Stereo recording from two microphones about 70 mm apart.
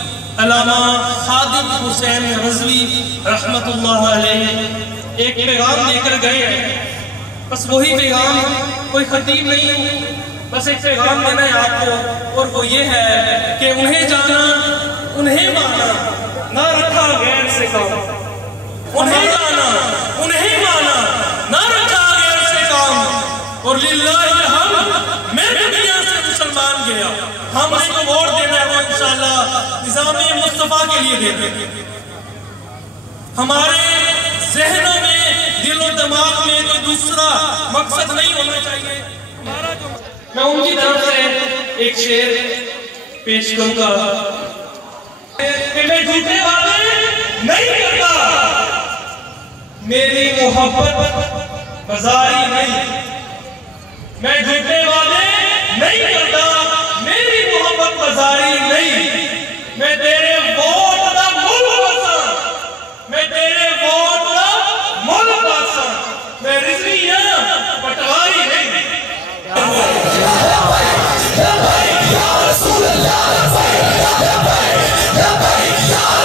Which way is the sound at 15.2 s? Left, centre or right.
Left.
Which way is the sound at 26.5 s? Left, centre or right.
Centre.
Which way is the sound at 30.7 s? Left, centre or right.
Centre.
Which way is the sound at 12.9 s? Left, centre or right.
Left.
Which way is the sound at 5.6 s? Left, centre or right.
Centre.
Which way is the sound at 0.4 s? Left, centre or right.
Centre.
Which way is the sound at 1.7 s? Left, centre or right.
Right.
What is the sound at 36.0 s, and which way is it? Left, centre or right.
A man's voice, centre.